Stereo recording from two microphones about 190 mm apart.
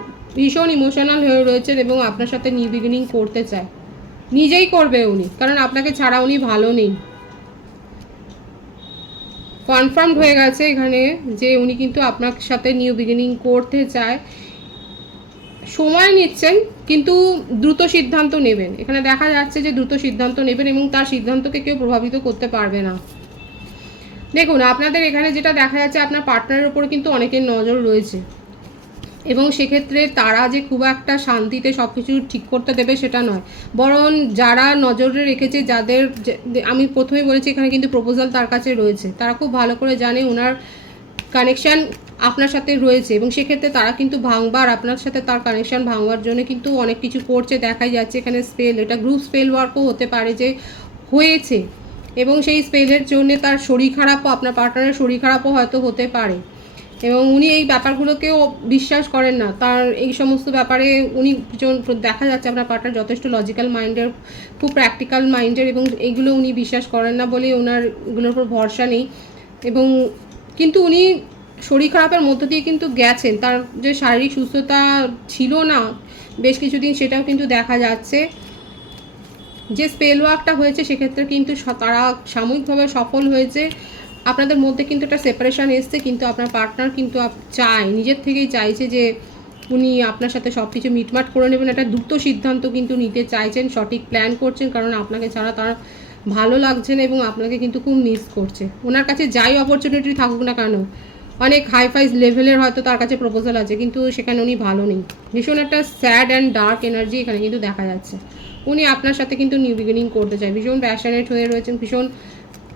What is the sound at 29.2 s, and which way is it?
A woman's voice, 55° right (ahead or behind).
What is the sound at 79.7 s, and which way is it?
A woman's voice, 55° right (ahead or behind).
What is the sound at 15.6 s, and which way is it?
A woman's voice, 55° right (ahead or behind).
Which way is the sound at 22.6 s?
55° right (ahead or behind).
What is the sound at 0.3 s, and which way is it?
A woman's voice, 55° right (ahead or behind).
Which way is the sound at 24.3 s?
55° right (ahead or behind).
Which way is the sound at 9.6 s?
50° right (ahead or behind).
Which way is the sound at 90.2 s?
55° right (ahead or behind).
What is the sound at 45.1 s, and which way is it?
A woman's voice, 55° right (ahead or behind).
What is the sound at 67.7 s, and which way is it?
A woman's voice, 55° right (ahead or behind).